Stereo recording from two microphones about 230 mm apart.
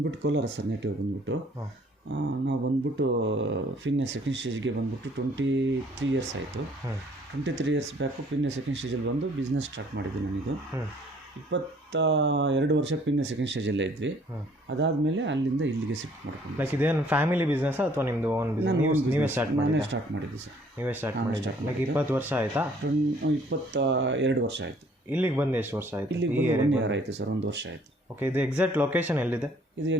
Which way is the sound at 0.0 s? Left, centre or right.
Right.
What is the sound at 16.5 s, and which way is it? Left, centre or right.
Speech, centre.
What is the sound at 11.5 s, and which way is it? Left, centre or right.
Speech, right.